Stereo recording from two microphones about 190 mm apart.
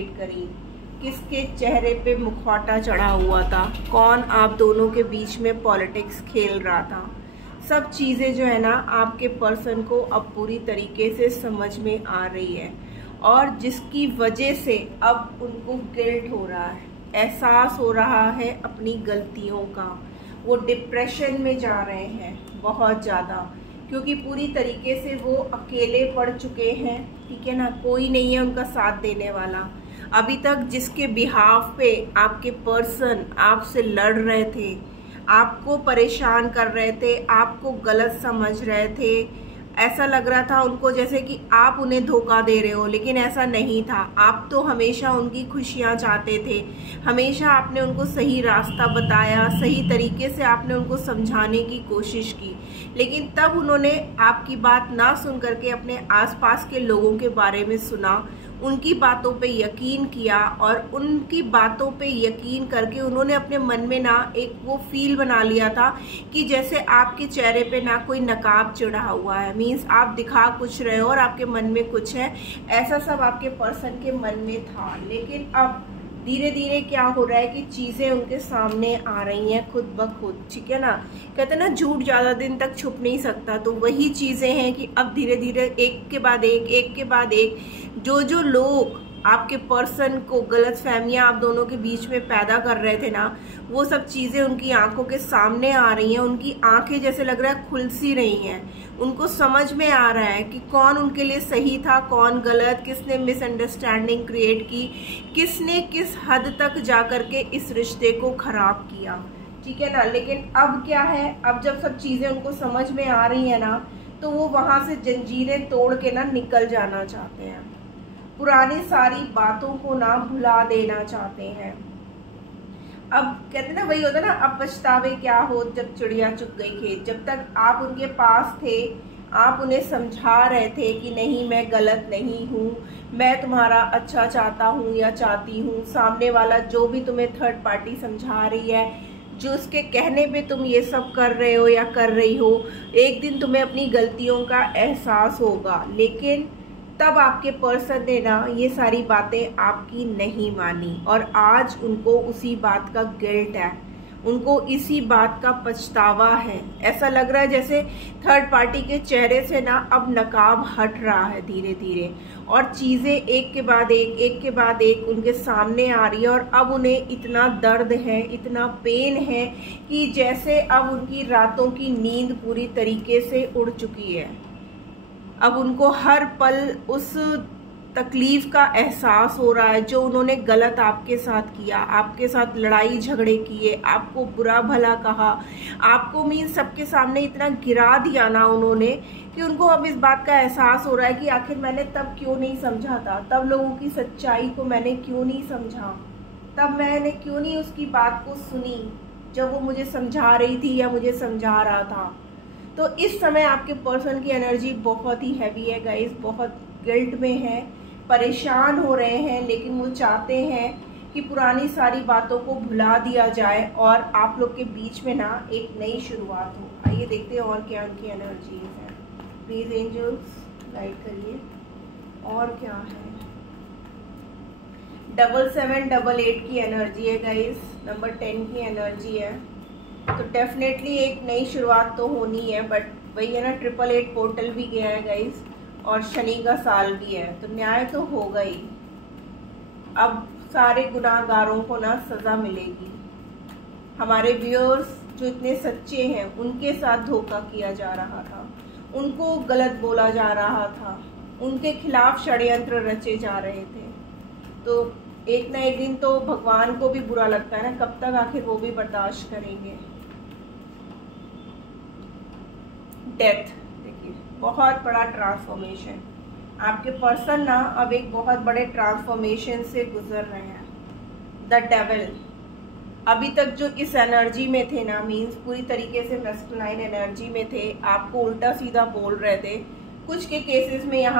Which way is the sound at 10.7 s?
65° right (ahead or behind).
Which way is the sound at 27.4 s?
65° right (ahead or behind).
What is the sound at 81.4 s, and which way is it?
A woman's voice, 70° right (ahead or behind).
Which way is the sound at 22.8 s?
65° right (ahead or behind).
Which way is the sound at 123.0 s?
60° right (ahead or behind).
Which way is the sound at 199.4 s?
55° right (ahead or behind).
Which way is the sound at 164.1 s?
65° right (ahead or behind).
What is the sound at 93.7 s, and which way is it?
A woman's voice, 65° right (ahead or behind).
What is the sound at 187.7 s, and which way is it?
A woman's voice, 65° right (ahead or behind).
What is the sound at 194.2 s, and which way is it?
A woman's voice, 55° right (ahead or behind).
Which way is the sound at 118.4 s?
60° right (ahead or behind).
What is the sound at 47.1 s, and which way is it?
A woman's voice, 65° right (ahead or behind).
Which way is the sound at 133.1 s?
55° right (ahead or behind).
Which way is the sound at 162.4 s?
65° right (ahead or behind).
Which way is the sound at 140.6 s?
65° right (ahead or behind).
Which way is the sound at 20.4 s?
60° right (ahead or behind).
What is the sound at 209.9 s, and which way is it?
A woman's voice, 55° right (ahead or behind).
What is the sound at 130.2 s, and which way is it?
A woman's voice, 60° right (ahead or behind).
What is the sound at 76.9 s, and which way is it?
A woman's voice, 60° right (ahead or behind).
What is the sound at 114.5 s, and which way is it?
A woman's voice, 60° right (ahead or behind).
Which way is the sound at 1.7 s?
55° right (ahead or behind).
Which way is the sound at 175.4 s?
65° right (ahead or behind).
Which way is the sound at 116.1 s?
60° right (ahead or behind).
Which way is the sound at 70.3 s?
65° right (ahead or behind).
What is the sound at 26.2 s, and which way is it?
A woman's voice, 65° right (ahead or behind).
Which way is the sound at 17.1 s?
65° right (ahead or behind).